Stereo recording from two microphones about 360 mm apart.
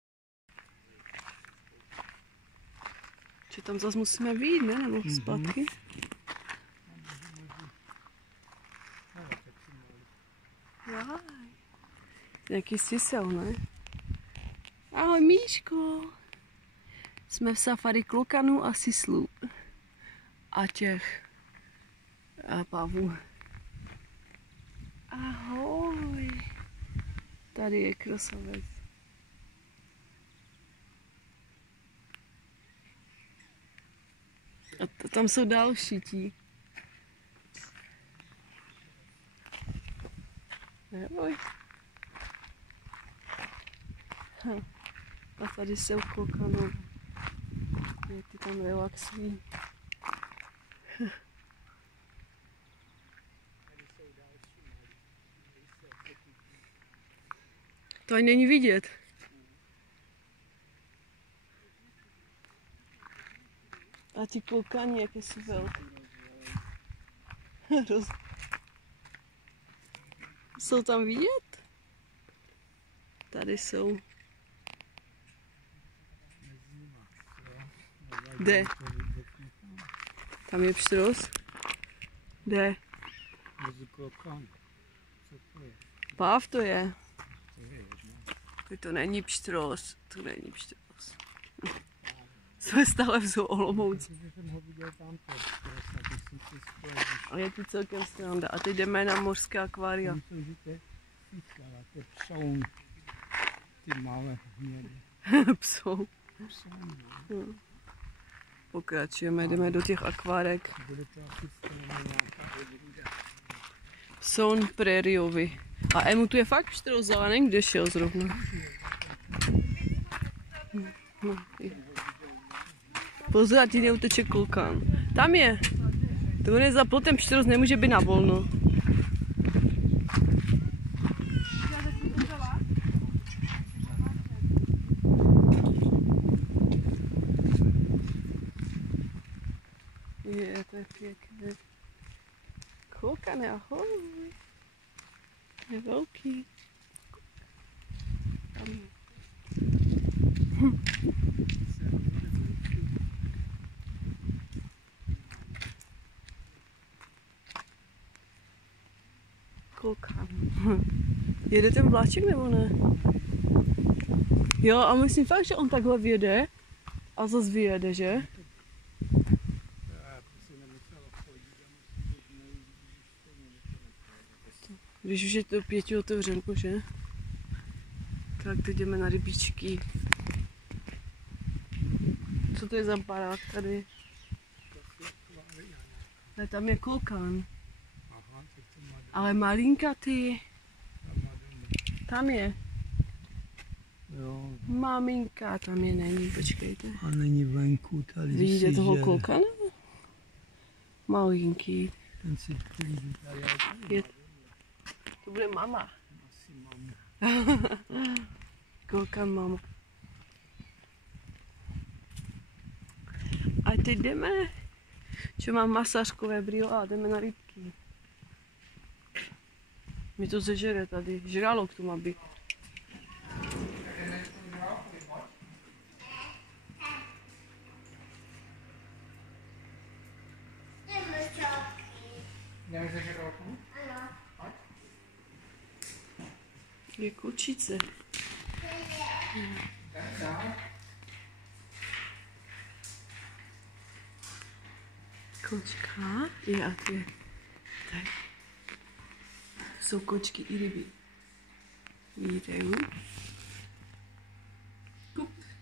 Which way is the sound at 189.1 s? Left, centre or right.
Centre.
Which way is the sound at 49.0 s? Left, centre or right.
Centre.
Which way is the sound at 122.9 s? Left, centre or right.
Centre.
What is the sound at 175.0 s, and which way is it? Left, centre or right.
Speech, centre.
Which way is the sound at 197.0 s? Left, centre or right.
Right.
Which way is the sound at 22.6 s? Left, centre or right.
Centre.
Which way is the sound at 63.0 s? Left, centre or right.
Centre.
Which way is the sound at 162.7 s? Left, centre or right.
Right.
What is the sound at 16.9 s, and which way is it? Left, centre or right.
Speech, centre.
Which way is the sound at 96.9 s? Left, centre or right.
Centre.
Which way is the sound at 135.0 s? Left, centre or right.
Right.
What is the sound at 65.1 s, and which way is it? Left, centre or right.
Speech, right.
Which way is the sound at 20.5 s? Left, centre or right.
Centre.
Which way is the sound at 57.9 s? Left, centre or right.
Right.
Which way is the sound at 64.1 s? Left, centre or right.
Centre.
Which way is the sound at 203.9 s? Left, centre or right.
Centre.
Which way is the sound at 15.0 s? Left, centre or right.
Centre.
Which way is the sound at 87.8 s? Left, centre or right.
Centre.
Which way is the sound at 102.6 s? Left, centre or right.
Centre.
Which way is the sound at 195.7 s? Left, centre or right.
Right.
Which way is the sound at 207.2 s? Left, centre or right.
Centre.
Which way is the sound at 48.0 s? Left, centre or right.
Centre.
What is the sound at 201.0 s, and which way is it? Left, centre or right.
Speech, centre.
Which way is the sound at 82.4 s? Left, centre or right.
Centre.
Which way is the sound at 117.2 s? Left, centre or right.
Centre.